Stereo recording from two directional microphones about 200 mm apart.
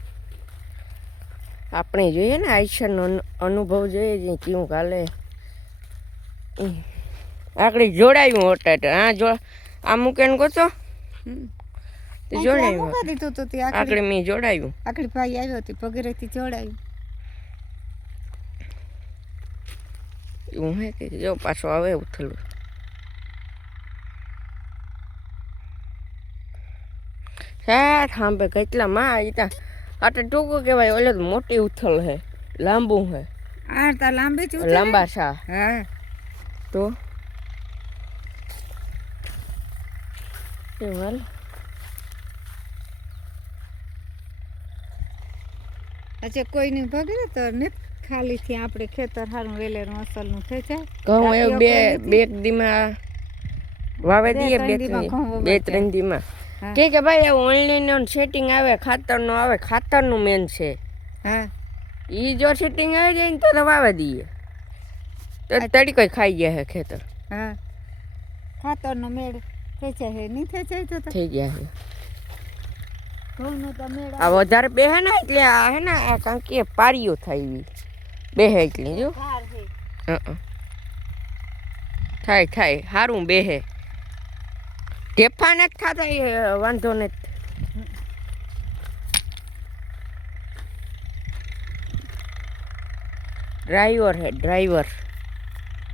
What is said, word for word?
આપણે જોઈએ ને આઈશરનો અનુભવ જોઈએ જે કેવું કાલે આકડી જોડાયું હોટાટ હા જો આ મૂકેને ગોતો જોડાયું આકડી મેં જોડાયું આકડી ભાઈ આવ્યો હતી પગરેથી જોડાયું એવું હે કે જો પાછો આવે ઉથલું હા થાંભે કેટલા માં આતા આટલે ટૂંકો કહેવાય ઓલે મોટી ઉથલ હે લાંબુ હે આ તા લાંબી જ લાંબા સા હા તો કેવાલ અચ્છા કોઈ નહીં ભાગે તો ને ખાલી થી આપણે ખેતર હારું વેલેનું અસલનું થઈ જાય ઘઉં એ બે બે દીમાં વાવે દીએ બે ત્રણ બે ત્રણ દીમાં કે કે ભાઈ ઓનલાઈન સેટિંગ આવે ખાતરનું આવે ખાતરનું મેન છે હા ઈ જો સેટિંગ આવી જાય ને તો વાવે દઈએ તો તડીકો ખાઈ ગયા હે ખેતર હા ખાતરનો મેળ થઈ જાય નહીં થઈ જાય તો થઈ ગયા હે ઘઉંનો તો મેળ આ વધારે બેહે ને એટલે આ હે ને આ કાંકી પારીઓ થાય બેહે એટલે જો હા થાય થાય હારું બેહે ઢેફા ને થતા વાંધો ને ડ્રાઈવર હે ડ્રાઈવર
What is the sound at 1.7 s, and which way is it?
Speech, 15° left (ahead or behind).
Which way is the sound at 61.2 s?
40° left (ahead or behind).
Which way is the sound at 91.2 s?
55° right (ahead or behind).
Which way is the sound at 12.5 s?
Centre (ahead or behind).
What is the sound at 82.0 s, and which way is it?
Speech, 5° right (ahead or behind).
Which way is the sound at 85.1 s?
20° left (ahead or behind).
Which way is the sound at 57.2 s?
35° left (ahead or behind).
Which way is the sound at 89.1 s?
20° left (ahead or behind).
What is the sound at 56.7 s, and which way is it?
Speech, 20° right (ahead or behind).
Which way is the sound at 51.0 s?
25° right (ahead or behind).